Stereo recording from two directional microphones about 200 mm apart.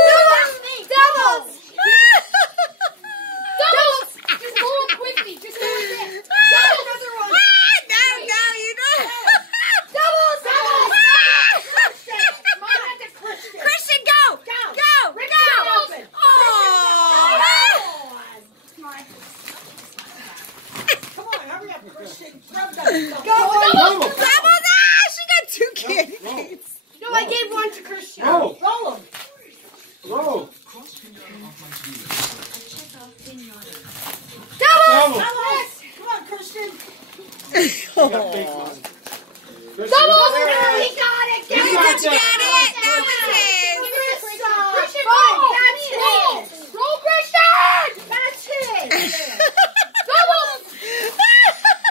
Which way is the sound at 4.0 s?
50° left (ahead or behind).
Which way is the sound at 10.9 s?
50° left (ahead or behind).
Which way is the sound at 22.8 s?
50° left (ahead or behind).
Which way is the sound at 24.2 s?
50° left (ahead or behind).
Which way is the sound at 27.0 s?
15° right (ahead or behind).